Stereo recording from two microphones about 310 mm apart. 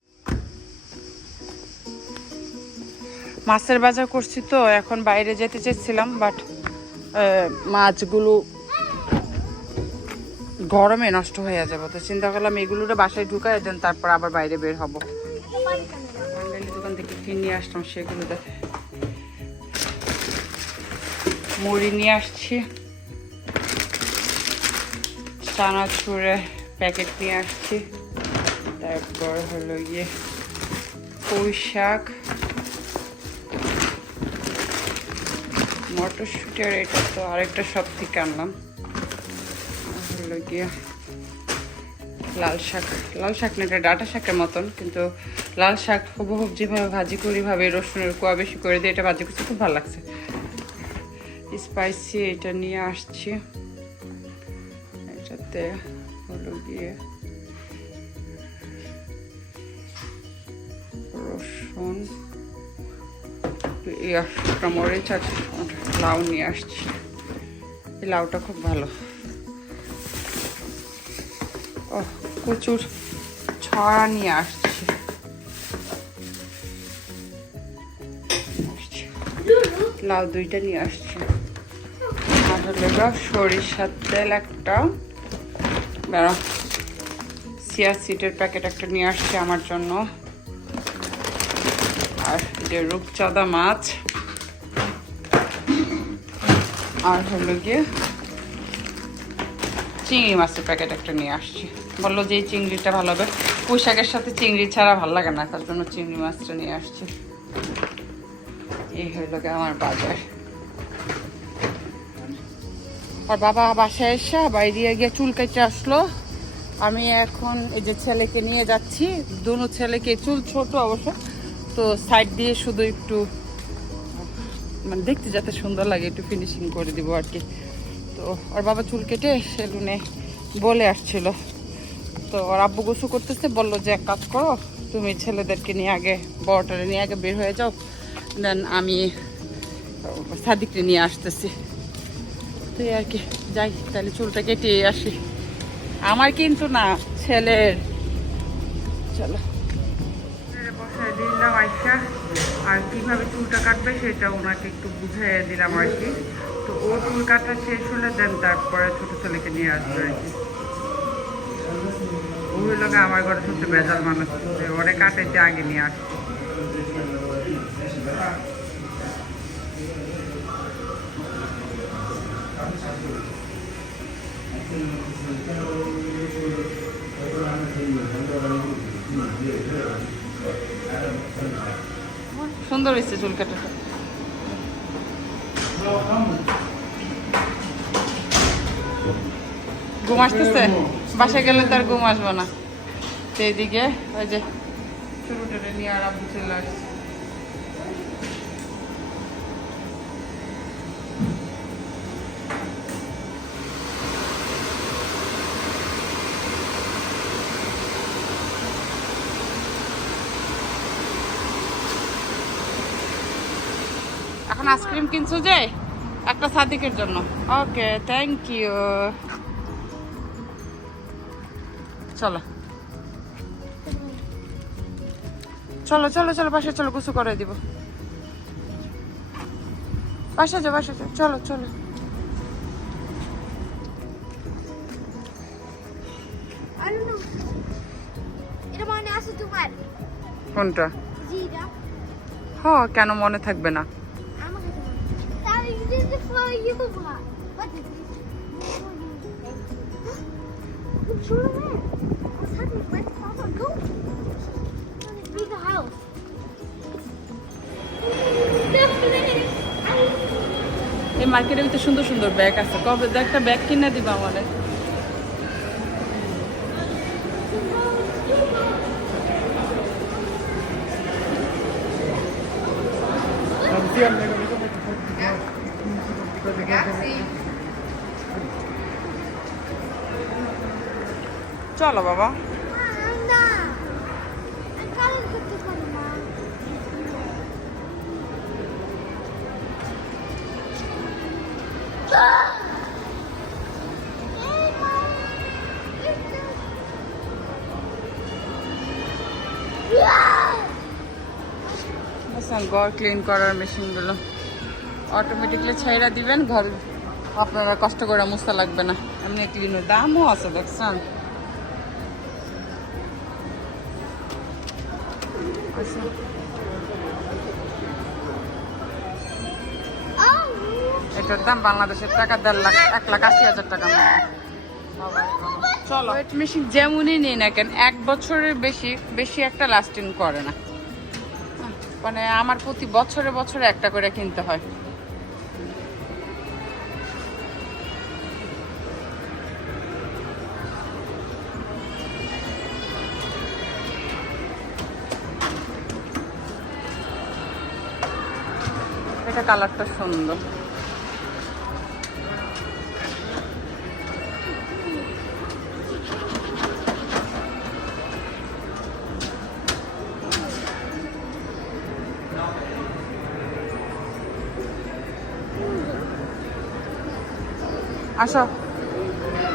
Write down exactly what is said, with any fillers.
মাছের বাজার করছি তো এখন বাইরে যেতে চেয়েছিলাম, বাট মাছগুলো গরমে নষ্ট হয়ে যাবে, তো চিন্তা করলাম এগুলোটা বাসায় ঢুকাই দেন, তারপর আবার বাইরে বের হবো। দোকান থেকে কি নিয়ে আসলাম সেগুলো দেখে, মুড়ি নিয়ে আসছি, চানাচুরের প্যাকেট নিয়ে আসছি, তারপর হলো গিয়ে পুঁই শাক, মটরশুঁটি, আর এটা তো আরেকটা সব থেকে আনলাম, আর হলো গিয়ে লাল শাক। লাল শাক না, এটা ডাঁটা শাকের মতন, কিন্তু লাল শাক হুবহুব যেভাবে ভাজি করি ভাবে রসুনের কোয়া বেশি করে দিয়ে এটা ভাজি করছি, খুব ভালো লাগছে, স্পাইসি। এটা নিয়ে আসছি, এটাতে হলো গিয়ে রসুন, মরিচ আর লাউ নিয়ে আসছি। এই লাউটা খুব ভালো। ও প্রচুর ছড়া নিয়ে আসছি, লাউ দুইটা নিয়ে আসছি, আর হলো সরিষার তেল একটা, চিয়া সিডের প্যাকেট একটা নিয়ে আসছি আমার জন্য, আর যে রূপচাঁদা মাছ, আর হলো গিয়ে চিংড়ি মাছের প্যাকেট একটা নিয়ে আসছি। বললো যে এই চিংড়িটা ভালো হবে, পুঁই শাকের সাথে চিংড়ি ছাড়া ভালো লাগে না, তার জন্য চিংড়ি মাছটা নিয়ে আসছি। এই হইল গিয়ে আমার বাজার। আর বাবা বাসায় এসে বাইরে গিয়ে চুল কেটে আসলো, আমি এখন এই যে ছেলেকে নিয়ে যাচ্ছি, দুনো ছেলেকে, চুল ছোট অবশ্য, তো সাইড দিয়ে শুধু একটু মানে দেখতে যাতে সুন্দর লাগে একটু ফিনিশিং করে দিব আর কি। তো ওর বাবা চুল কেটে সেলুনে বলে আসছিল, তো ওর আব্বু গোসু করতেছে, বললো যে এক কাজ করো, তুমি ছেলেদেরকে নিয়ে আগে বড়টারে নিয়ে আগে বের হয়ে যাও, দেন আমি সাদিককে নিয়ে আসতেছি। তো আর কি যাই, তাহলে চুলটা কেটে আসি, আমার কিন্তু না, ছেলের। চলো বসায় দিলাম আইসা, আর কীভাবে চুলটা কাটবে সেটা ওনাকে একটু বুঝিয়ে দিলাম আর কি। তো ও চুল কাটা শেষ হলে দেন তারপরে ছোটো ছেলেকে নিয়ে আসবে আর কি। ওই লোক আমার ঘরে সত্যি বেজাল মানুষ, ওরে কাটাইতে আগে নিয়ে আসবে। সুন্দর হয়েছে চুল কাটাটা। ঘুম আসতেছে, বাসায় গেলে তার ঘুম আসবো না। তো এদিকে ওই যে ছোটটারে নিয়ে আর আব্বু চলে আসছে। এখন আইসক্রিম কিনছো যে একটা সাদিকের জন্য। ওকে, থ্যাংক ইউ। চলো চলো চলো চলো বাসা চলো, গোসল করে দিব। বাসা যাও বাসা যাও, চলো চলো। কোনটা? হ্যাঁ, কেন মনে থাকবে না? এই মার্কেটের ভিতরে সুন্দর সুন্দর ব্যাগ আছে, কবে একটা ব্যাগ কিনে দিবা আমাদের? চলো বাবা। ঘর ক্লিন করার মেশিনগুলো অটোমেটিকলি ছাইরা দিবেন, ঘর আপনারা কষ্ট করে মুছতে লাগবে না, এমনি ক্লিনের দামও আছে দেখছেন। এটার দাম বাংলাদেশের টাকা দেড় লাখ এক লাখ আশি হাজার টাকা। চলো, ওয়েট মেশিন যেমনই নেই না কেন এক বছরের বেশি বেশি একটা লাস্টিং করে না, মানে আমার প্রতি বছরে বছরে একটা করে কিনতে হয়। এটা কালারটা সুন্দর। আসো।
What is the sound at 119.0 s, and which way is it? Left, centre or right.
Speech, centre.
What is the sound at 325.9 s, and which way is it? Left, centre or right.
Speech, centre.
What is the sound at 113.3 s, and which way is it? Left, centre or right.
A woman's voice, centre.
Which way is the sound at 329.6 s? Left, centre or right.
Centre.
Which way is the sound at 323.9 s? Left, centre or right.
Left.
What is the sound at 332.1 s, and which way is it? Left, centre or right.
Speech, centre.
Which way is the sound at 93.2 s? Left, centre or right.
Centre.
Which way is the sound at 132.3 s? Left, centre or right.
Centre.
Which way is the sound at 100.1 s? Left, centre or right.
Centre.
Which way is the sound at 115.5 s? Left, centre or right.
Centre.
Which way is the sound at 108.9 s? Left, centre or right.
Centre.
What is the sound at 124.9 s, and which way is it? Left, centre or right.
Speech, centre.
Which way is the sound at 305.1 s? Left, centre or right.
Centre.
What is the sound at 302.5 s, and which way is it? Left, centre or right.
Speech, centre.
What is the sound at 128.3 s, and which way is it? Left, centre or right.
Speech, centre.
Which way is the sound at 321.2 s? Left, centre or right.
Centre.